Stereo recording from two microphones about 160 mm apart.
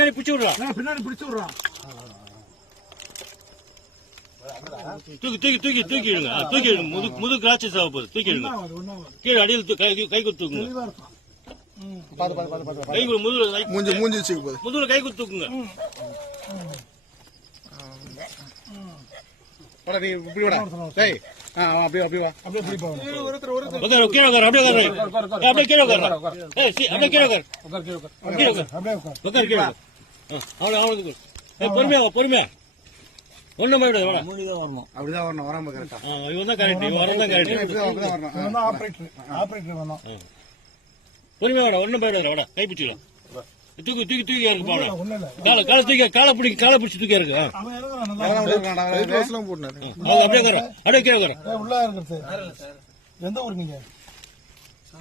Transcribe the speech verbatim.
பிடிச்சு விடுறான் பின்னாடி பிடிச்சு விடுறான் தூக்கி தூக்கி தூக்கி தூக்கி இடுங்க தூக்கி இடுங்க முது முது கிராட்சி சாப்பிடுது தூக்கி இடுங்க கீழே அடியில் கை குத்துக்குங்க கை முதுகுல மூஞ்சி மூஞ்சி முதுகுல கை குத்துக்குங்க பொறுமையா பொறுமையா ஒண்ணும் வரணும் அப்படிதான் வரணும் வராம கரெக்டா இவன் தான் கரெக்ட் இவன் வரதான் கரெக்ட் ஆபரேட்டர் ஆபரேட்டர் வரணும் பொறுமையா வாடா ஒண்ணும் போயிடாத வாடா கை பிடிச்சிக்கலாம் தூக்கி தூக்கி தூக்கி இருக்கு பாவா காலை காலை தூக்கி காலை பிடிச்சி காலை பிடிச்சி தூக்கி இருக்கு அப்படியே கர அப்படியே கீழே கர உள்ள இருக்கு சார் எந்த ஊருக்கு நீங்க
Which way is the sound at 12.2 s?
45° left (ahead or behind).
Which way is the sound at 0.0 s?
90° left.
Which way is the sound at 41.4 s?
90° left.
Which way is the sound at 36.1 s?
90° left.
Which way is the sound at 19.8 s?
90° left.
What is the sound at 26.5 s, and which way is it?
A man's voice, 60° left (ahead or behind).